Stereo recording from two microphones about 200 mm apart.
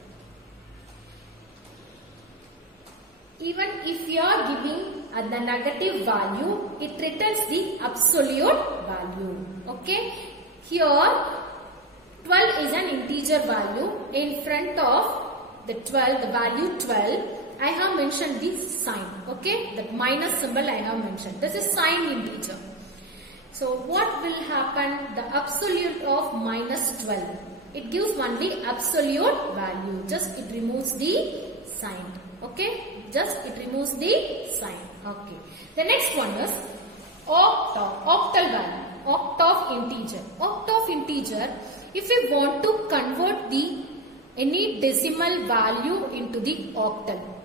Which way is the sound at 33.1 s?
50° right (ahead or behind).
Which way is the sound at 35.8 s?
50° right (ahead or behind).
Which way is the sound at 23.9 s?
55° right (ahead or behind).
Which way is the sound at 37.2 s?
50° right (ahead or behind).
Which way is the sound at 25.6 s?
55° right (ahead or behind).